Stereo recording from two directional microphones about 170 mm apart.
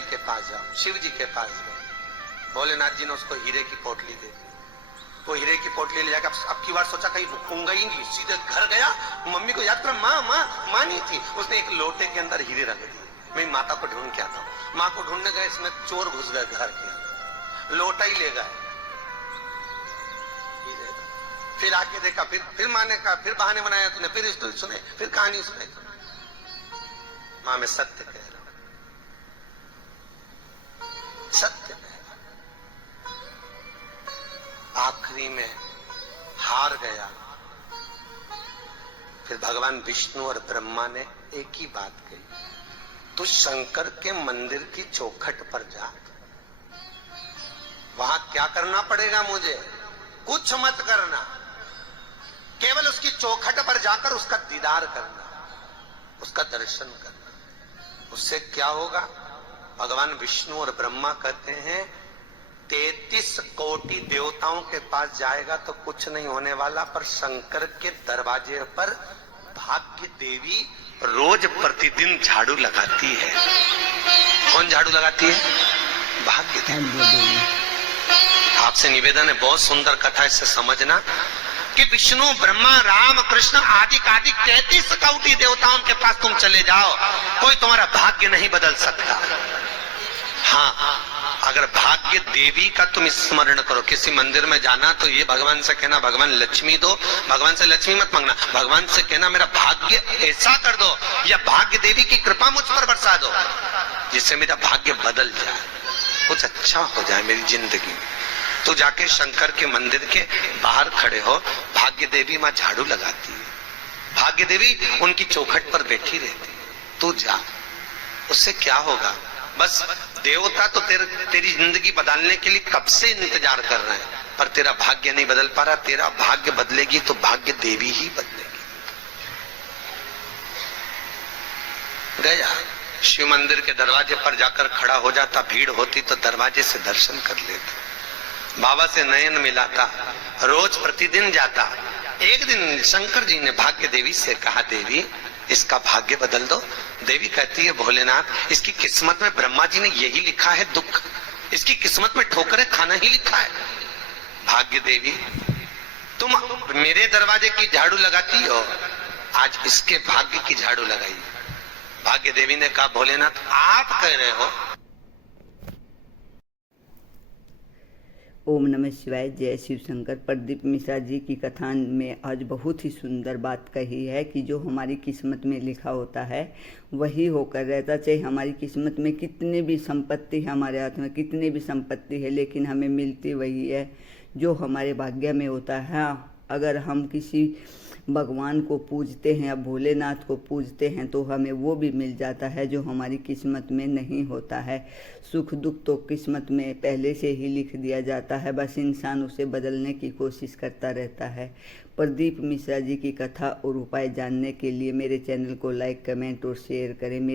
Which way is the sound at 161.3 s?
90° right.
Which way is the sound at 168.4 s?
5° left (ahead or behind).